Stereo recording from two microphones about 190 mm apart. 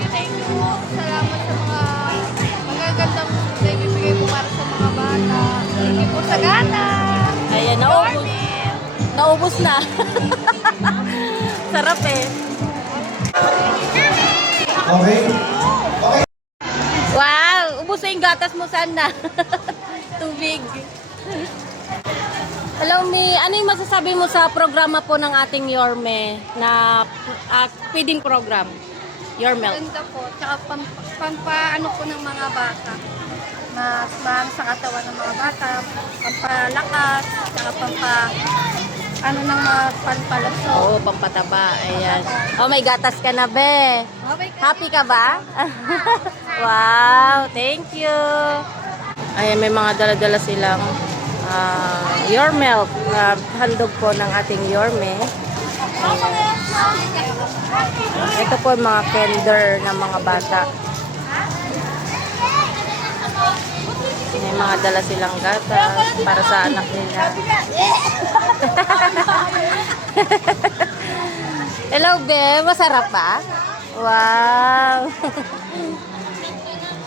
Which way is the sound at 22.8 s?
15° left (ahead or behind).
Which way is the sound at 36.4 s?
Centre (ahead or behind).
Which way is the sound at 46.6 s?
10° left (ahead or behind).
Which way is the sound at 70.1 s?
10° left (ahead or behind).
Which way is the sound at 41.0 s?
40° left (ahead or behind).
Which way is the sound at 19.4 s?
Centre (ahead or behind).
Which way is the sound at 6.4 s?
5° right (ahead or behind).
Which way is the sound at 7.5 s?
30° left (ahead or behind).